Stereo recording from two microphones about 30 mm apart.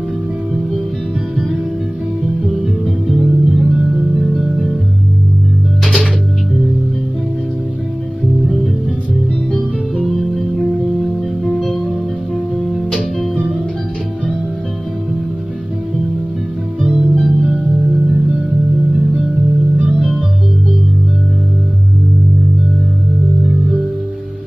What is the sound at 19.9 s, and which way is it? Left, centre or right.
Organ, centre.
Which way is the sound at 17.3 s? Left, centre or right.
Centre.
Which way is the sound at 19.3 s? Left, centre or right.
Right.